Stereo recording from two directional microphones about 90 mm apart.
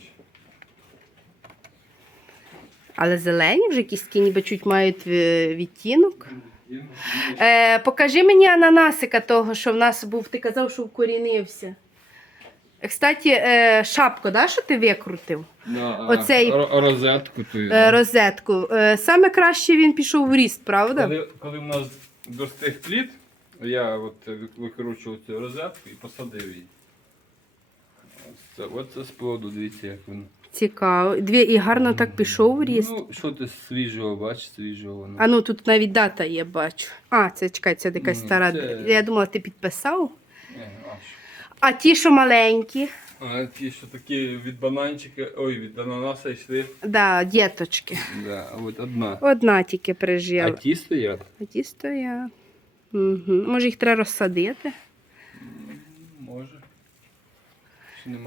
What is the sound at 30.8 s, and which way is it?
Speech, 15° right (ahead or behind).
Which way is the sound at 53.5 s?
5° right (ahead or behind).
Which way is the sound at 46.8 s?
20° right (ahead or behind).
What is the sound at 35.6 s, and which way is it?
Speech, 75° right (ahead or behind).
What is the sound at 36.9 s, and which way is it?
Speech, 40° right (ahead or behind).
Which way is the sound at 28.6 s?
50° right (ahead or behind).